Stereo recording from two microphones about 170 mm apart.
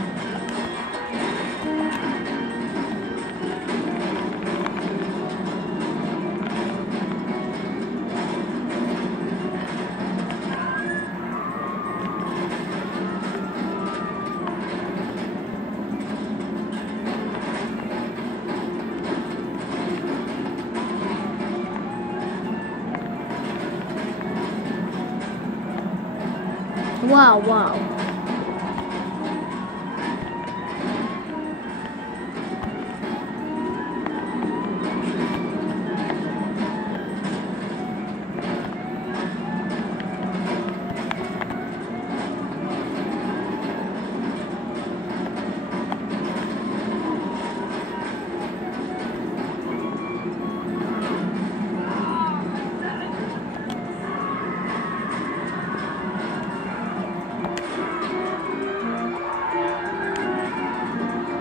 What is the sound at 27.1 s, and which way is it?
Speech, 90° right.